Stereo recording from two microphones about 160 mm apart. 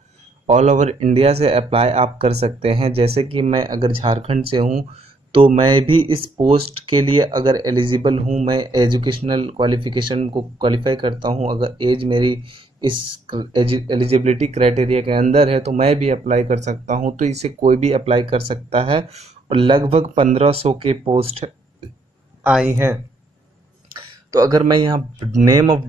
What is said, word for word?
All over India से apply आप कर सकते हैं। जैसे कि मैं अगर झारखंड से हूँ तो मैं भी इस पोस्ट के लिए अगर एलिजिबल हूँ, मैं एजुकेशनल क्वालिफ़िकेशन को क्वालिफाई करता हूँ, अगर एज मेरी इस एलिजिबिलिटी क्राइटेरिया के अंदर है तो मैं भी अप्लाई कर सकता हूँ। तो इसे कोई भी अप्लाई कर सकता है और लगभग पंद्रह सौ के पोस्ट आई हैं। तो अगर मैं यहाँ नेम ऑफ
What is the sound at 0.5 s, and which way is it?
Speech, 45° right (ahead or behind).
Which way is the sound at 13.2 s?
30° right (ahead or behind).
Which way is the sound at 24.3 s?
20° right (ahead or behind).